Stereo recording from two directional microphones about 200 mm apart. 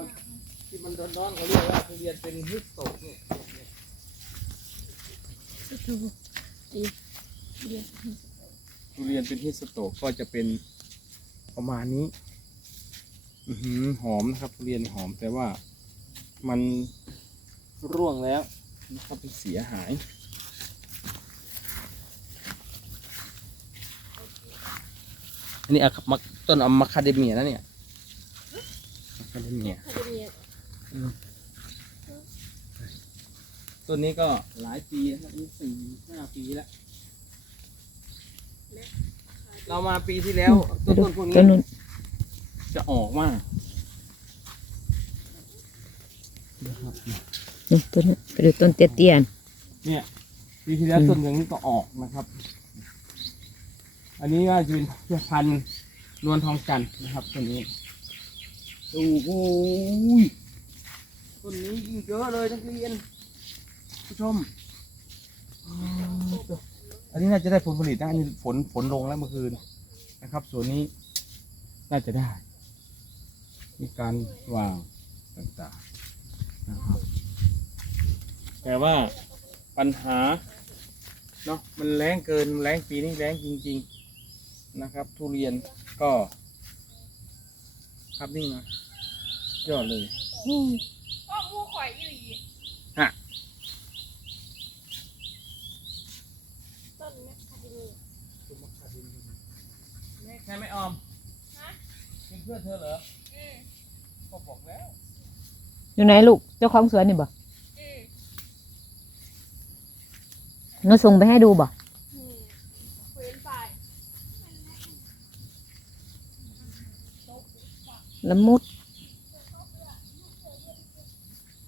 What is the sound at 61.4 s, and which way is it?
Speech, 5° left (ahead or behind).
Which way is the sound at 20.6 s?
55° right (ahead or behind).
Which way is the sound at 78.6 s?
30° right (ahead or behind).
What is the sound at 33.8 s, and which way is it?
Speech, 55° right (ahead or behind).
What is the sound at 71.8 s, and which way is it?
Speech, 35° right (ahead or behind).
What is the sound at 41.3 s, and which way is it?
Speech, 40° left (ahead or behind).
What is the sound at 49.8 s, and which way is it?
Speech, 30° right (ahead or behind).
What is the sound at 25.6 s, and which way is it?
Speech, 25° right (ahead or behind).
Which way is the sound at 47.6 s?
35° left (ahead or behind).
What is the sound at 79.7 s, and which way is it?
Speech, 45° right (ahead or behind).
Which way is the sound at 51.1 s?
5° left (ahead or behind).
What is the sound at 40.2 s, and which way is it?
Speech, centre (ahead or behind).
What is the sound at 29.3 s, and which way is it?
Speech, 25° right (ahead or behind).